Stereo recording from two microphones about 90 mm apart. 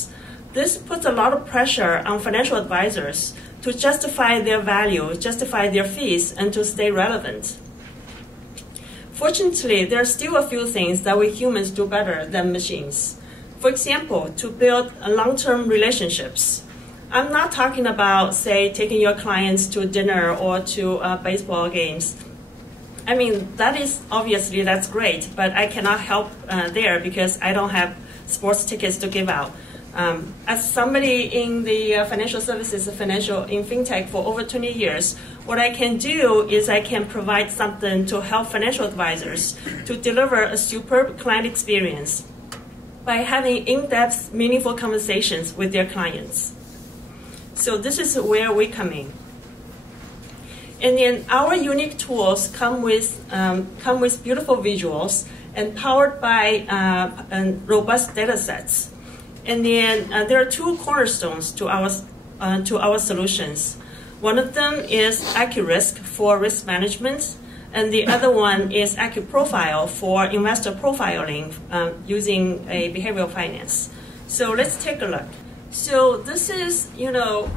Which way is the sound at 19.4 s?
10° left (ahead or behind).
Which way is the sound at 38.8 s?
15° left (ahead or behind).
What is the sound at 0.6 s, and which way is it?
A woman's voice, 15° left (ahead or behind).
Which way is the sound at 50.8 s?
15° left (ahead or behind).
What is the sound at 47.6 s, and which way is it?
A woman's voice, 15° left (ahead or behind).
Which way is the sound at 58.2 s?
15° left (ahead or behind).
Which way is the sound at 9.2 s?
15° left (ahead or behind).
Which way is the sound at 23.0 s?
10° left (ahead or behind).